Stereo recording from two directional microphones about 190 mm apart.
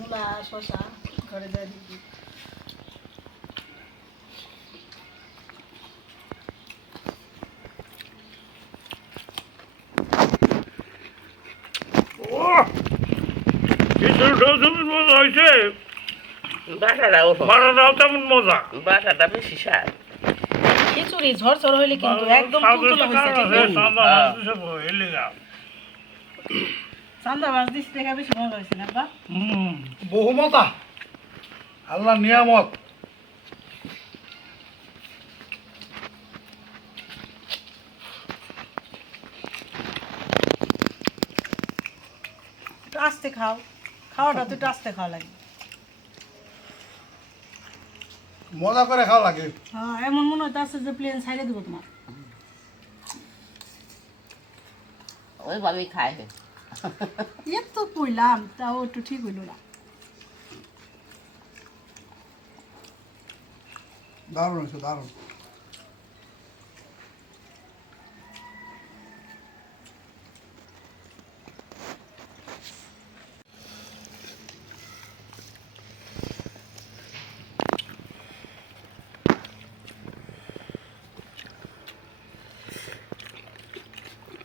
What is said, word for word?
মূলা শসা ঘরে যা দিবি মজা হয়েছে তেমন মজা বাসাটা বেশি স্বাদ খিচুড়ি ঝরঝর হইলে কিন্তু একদম তুলতুলে হইছে চান্দা মাছ দিস দেখা বেশি মজা হয়েছে না বা বহু মজা আল্লাহ নিয়ামত আস্তে খাও খাওয়াটা তো আস্তে খাওয়া লাগে মজা করে খাওয়া লাগে হ্যাঁ এমন মনে হচ্ছে যে প্লেন ছাইড়ে দেবো তোমার ওইভাবেই খায় এর তো কইলাম তাও একটু ঠিক হইল না দারুণ হয়েছে দারুণ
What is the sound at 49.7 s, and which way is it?
Speech, 5° left (ahead or behind).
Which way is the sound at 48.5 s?
20° left (ahead or behind).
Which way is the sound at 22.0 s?
20° left (ahead or behind).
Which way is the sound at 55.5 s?
10° right (ahead or behind).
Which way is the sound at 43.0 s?
Centre (ahead or behind).